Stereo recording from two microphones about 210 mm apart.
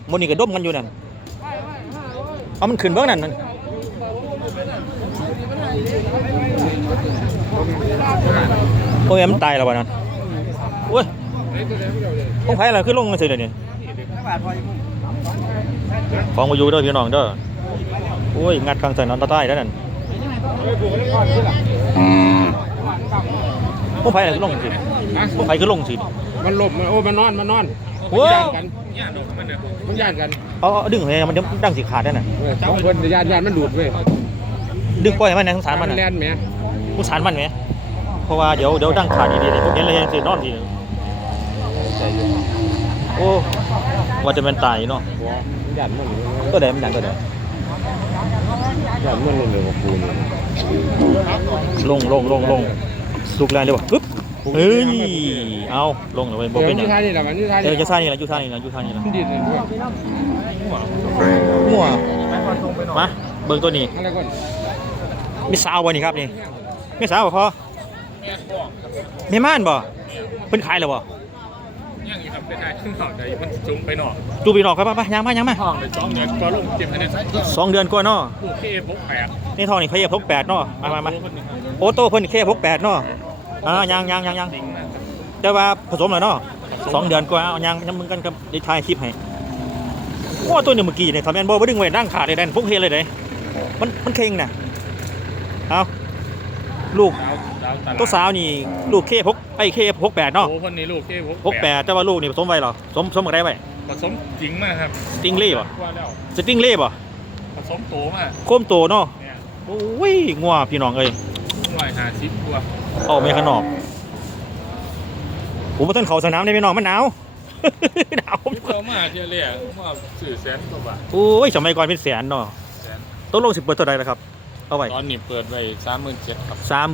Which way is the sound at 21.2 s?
40° left (ahead or behind).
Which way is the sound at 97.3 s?
55° left (ahead or behind).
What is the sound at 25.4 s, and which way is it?
Speech, 5° left (ahead or behind).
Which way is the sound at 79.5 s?
10° right (ahead or behind).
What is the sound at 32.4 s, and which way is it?
Speech, 45° right (ahead or behind).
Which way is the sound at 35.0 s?
Centre (ahead or behind).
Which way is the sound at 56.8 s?
45° right (ahead or behind).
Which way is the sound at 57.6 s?
10° right (ahead or behind).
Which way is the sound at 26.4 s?
45° right (ahead or behind).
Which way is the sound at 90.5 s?
10° right (ahead or behind).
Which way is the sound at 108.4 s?
5° right (ahead or behind).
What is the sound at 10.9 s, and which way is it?
Speech, 5° right (ahead or behind).